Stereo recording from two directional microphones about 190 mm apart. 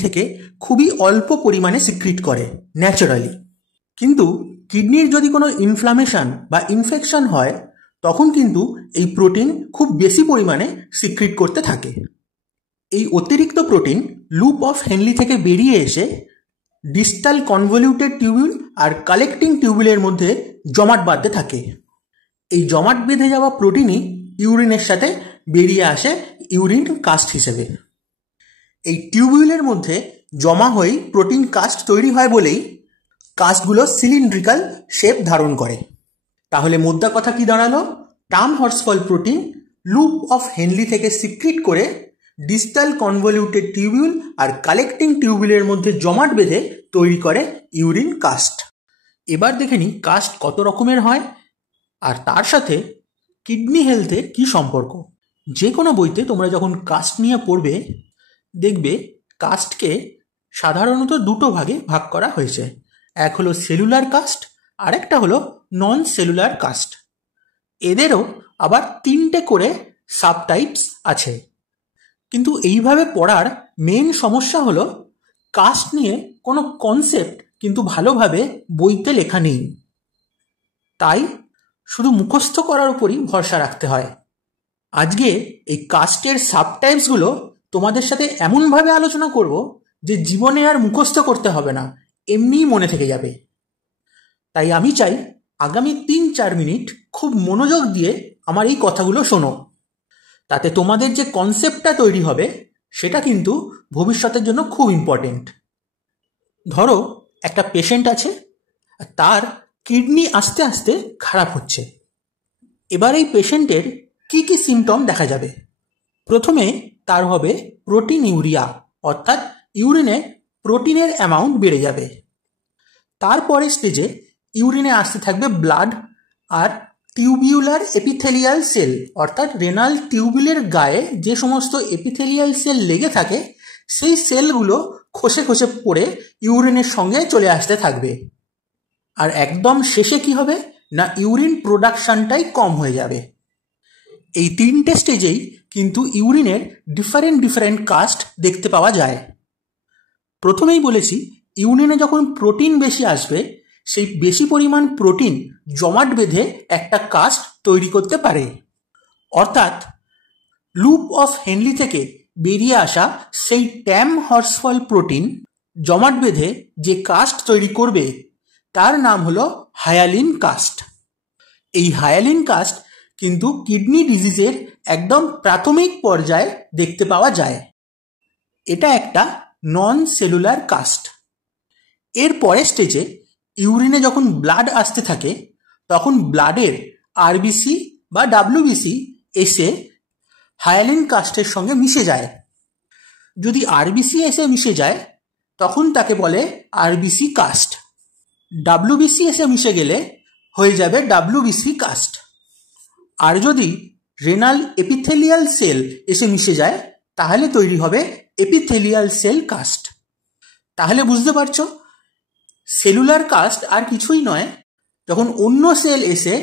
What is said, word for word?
থেকে খুবই অল্প পরিমাণে সিক্রিট করে ন্যাচারালি। কিন্তু কিডনির যদি কোনো ইনফ্লামেশন বা ইনফেকশন হয় তখন কিন্তু এই প্রোটিন খুব বেশি পরিমাণে সিক্রিট করতে থাকে। এই অতিরিক্ত প্রোটিন লুপ অফ হেনলি থেকে বেরিয়ে এসে ডিস্টাল কনভলিউটেড টিউবিউল আর কালেক্টিং টিউবিউলের মধ্যে জমাট বাঁধতে থাকে। এই জমাট বেঁধে যাওয়া প্রোটিনই ইউরিনের সাথে বেরিয়ে আসে ইউরিন কাস্ট হিসেবে। এই টিউবিউলের মধ্যে জমা হয়ে প্রোটিন কাস্ট তৈরি হয় বলেই কাস্টগুলো সিলিন্ড্রিক্যাল শেপ ধারণ করে। তাহলে মোদ্দা কথা কি দাঁড়ালো? Term হর্সফল protein loop of Henle থেকে সিক্রিট করে ডিস্টাল কনভলিউটেড টিউবিউল আর কালেক্টিং টিউবিউলের মধ্যে জমাট বেঁধে তৈরি করে ইউরিন কাস্ট। এবার দেখে নিই কাস্ট কত রকমের হয় আর তার সাথে কিডনি হেলথে কি সম্পর্ক। যে কোনো বইতে তোমরা যখন কাস্ট নিয়ে পড়বে দেখবে কাস্টকে সাধারণত দুটো ভাগে ভাগ করা হয়েছে। এক হলো সেলুলার কাস্ট আর একটা হলো নন সেলুলার কাস্ট। এদেরও আবার তিনটে করে সাবটাইপস আছে। কিন্তু এইভাবে পড়ার মেন সমস্যা হলো কাস্ট নিয়ে কোনো কনসেপ্ট কিন্তু ভালোভাবে বইতে লেখা নেই, তাই শুধু মুখস্থ করার উপরই ভরসা রাখতে হয়। আজকে এই কাস্টের সাবটাইপসগুলো তোমাদের সাথে এমনভাবে আলোচনা করব যে জীবনে আর মুখস্থ করতে হবে না, এমনিই মনে থেকে যাবে। তাই আমি চাই আগামী তিন চার মিনিট খুব মনোযোগ দিয়ে আমার এই কথাগুলো শোনো, তাতে তোমাদের যে কনসেপ্টটা তৈরি হবে সেটা কিন্তু ভবিষ্যতের জন্য খুব ইম্পর্টেন্ট। ধরো একটা পেশেন্ট আছে, তার কিডনি আস্তে আস্তে খারাপ হচ্ছে। এবার এই পেশেন্টের কি কি সিমটম দেখা যাবে? প্রথমে তার হবে প্রোটিন ইউরিয়া, অর্থাৎ ইউরিনে প্রোটিনের অ্যামাউন্ট বেড়ে যাবে। তারপরে স্টেজে ইউরিনে আসতে থাকবে ব্লাড আর টিউবিউলার এপিথেলিয়াল সেল, অর্থাৎ রেনাল টিউবিউলের গায়ে যে সমস্ত এপিথেলিয়াল সেল লেগে থাকে সেই সেলগুলো খসে খসে পড়ে ইউরিনের সঙ্গে চলে আসতে থাকবে। আর একদম শেষে কি হবে না, ইউরিন প্রোডাকশনটাই কম হয়ে যাবে। এই তিনটে স্টেজেই কিন্তু ইউরিনের ডিফারেন্ট ডিফারেন্ট কাস্ট দেখতে পাওয়া যায়। প্রথমেই বলেছি ইউরিনে যখন প্রোটিন বেশি আসবে সেই বেশি পরিমাণ প্রোটিন জমাট বেঁধে একটা কাস্ট তৈরি করতে পারে। অর্থাৎ লুপ অফ হেনলি থেকে বেরিয়ে আসা সেই ট্যাম হর্সফল প্রোটিন জমাট বেঁধে যে কাস্ট তৈরি করবে তার নাম হলো হায়ালিন কাস্ট। এই হায়ালিন কাস্ট কিন্তু কিডনি ডিজিজের একদম প্রাথমিক পর্যায়ে দেখতে পাওয়া যায়। এটা একটা নন সেলুলার কাস্ট। এর পরের স্টেজে ইউরিনে যখন ব্লাড আসতে থাকে তখন ব্লাডের আরবিসি বা ডাব্লিউবিসি এসে হায়ালিন কাস্টের সঙ্গে মিশে যায়। যদি আরবিসি এসে মিশে যায় তখন তাকে বলে আরবিসি কাস্ট। ডাব্লিউবিসি এসে মিশে গেলে হয়ে যাবে ডাব্লিউবিসি কাস্ট। আর যদি রেনাল এপিথেলিয়াল সেল এসে মিশে যায় তাহলে তৈরি হবে এপিথেলিয়াল সেল কাস্ট। তাহলে বুঝতে পারছো সেলুলার কাস্ট আর কিছুই নয়, যখন অন্য সেল এসে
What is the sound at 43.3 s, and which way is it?
Speech, 10° left (ahead or behind).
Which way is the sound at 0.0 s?
30° left (ahead or behind).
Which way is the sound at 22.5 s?
30° left (ahead or behind).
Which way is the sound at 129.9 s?
15° left (ahead or behind).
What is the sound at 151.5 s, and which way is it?
A woman's voice, 25° left (ahead or behind).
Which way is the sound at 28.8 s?
25° left (ahead or behind).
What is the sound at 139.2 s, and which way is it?
Speech, 30° left (ahead or behind).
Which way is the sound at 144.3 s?
35° left (ahead or behind).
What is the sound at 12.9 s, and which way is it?
A woman's voice, 30° left (ahead or behind).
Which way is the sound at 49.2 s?
45° left (ahead or behind).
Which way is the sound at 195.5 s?
20° left (ahead or behind).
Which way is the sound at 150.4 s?
30° left (ahead or behind).